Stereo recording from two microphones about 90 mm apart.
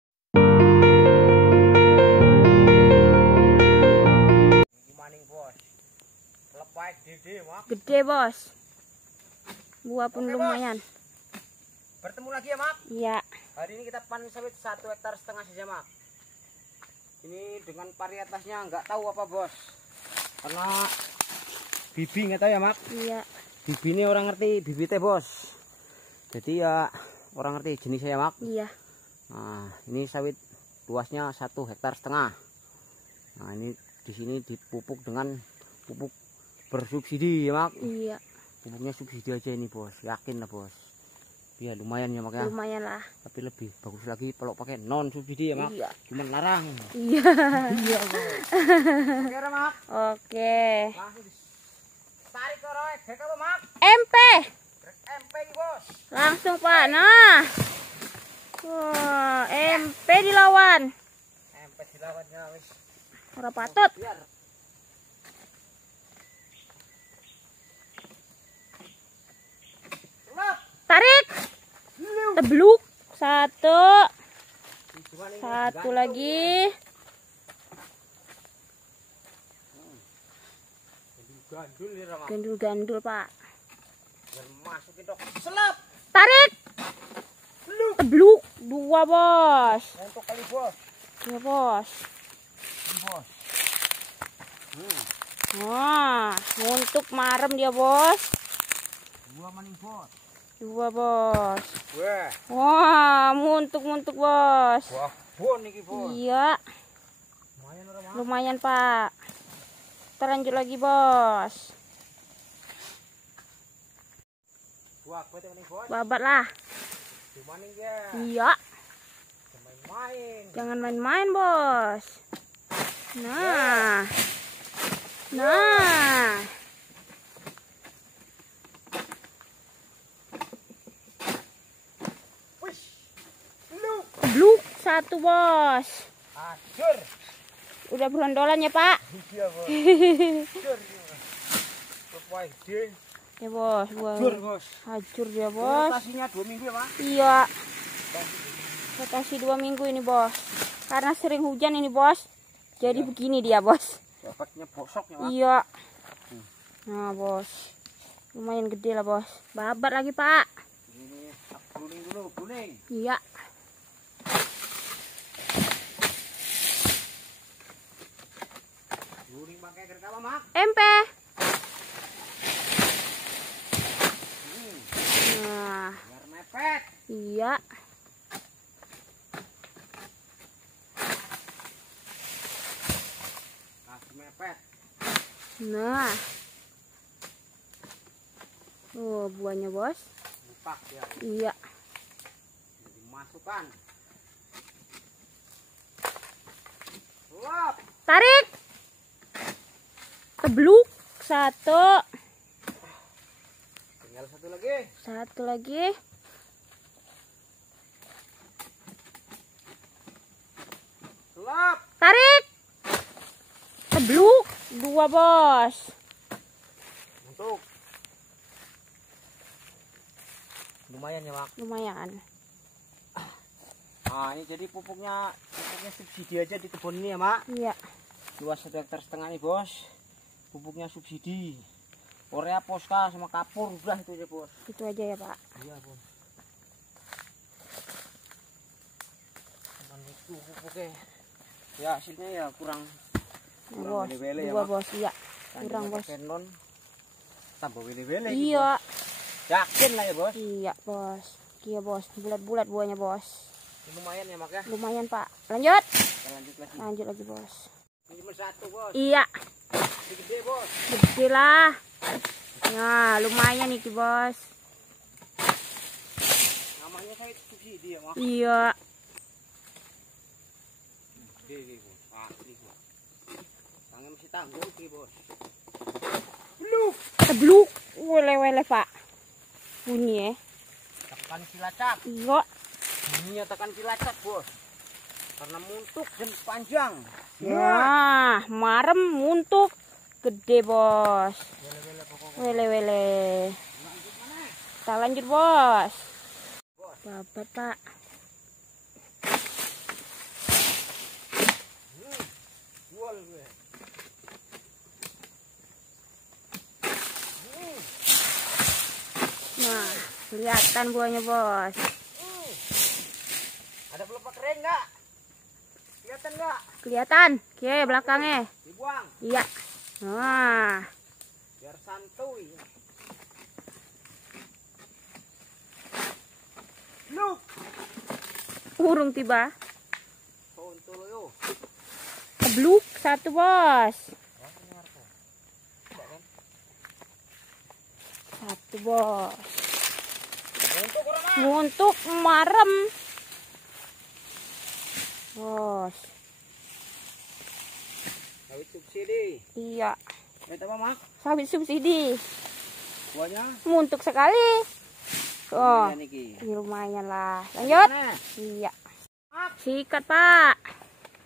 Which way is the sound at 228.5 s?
75° left (ahead or behind).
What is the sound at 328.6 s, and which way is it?
Speech, centre (ahead or behind).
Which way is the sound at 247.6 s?
45° left (ahead or behind).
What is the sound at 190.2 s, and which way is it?
Snake, 35° right (ahead or behind).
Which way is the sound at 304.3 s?
Centre (ahead or behind).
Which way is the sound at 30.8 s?
45° left (ahead or behind).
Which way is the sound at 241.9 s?
20° left (ahead or behind).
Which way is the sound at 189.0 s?
Centre (ahead or behind).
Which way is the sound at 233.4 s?
45° left (ahead or behind).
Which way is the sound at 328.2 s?
15° left (ahead or behind).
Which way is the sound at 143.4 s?
Centre (ahead or behind).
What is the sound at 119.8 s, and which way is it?
Music, 20° right (ahead or behind).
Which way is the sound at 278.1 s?
5° left (ahead or behind).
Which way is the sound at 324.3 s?
5° left (ahead or behind).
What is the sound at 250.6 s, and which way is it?
Speech, 5° left (ahead or behind).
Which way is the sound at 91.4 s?
15° left (ahead or behind).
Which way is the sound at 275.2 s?
15° left (ahead or behind).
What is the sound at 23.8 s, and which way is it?
Speech, 90° left.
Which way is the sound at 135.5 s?
5° left (ahead or behind).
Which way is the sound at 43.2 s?
50° left (ahead or behind).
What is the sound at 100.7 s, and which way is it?
Speech, centre (ahead or behind).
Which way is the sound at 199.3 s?
5° right (ahead or behind).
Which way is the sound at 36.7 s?
45° left (ahead or behind).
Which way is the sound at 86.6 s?
10° left (ahead or behind).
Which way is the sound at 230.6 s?
90° left.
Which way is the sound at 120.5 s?
Centre (ahead or behind).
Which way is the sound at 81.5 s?
25° left (ahead or behind).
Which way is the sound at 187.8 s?
10° right (ahead or behind).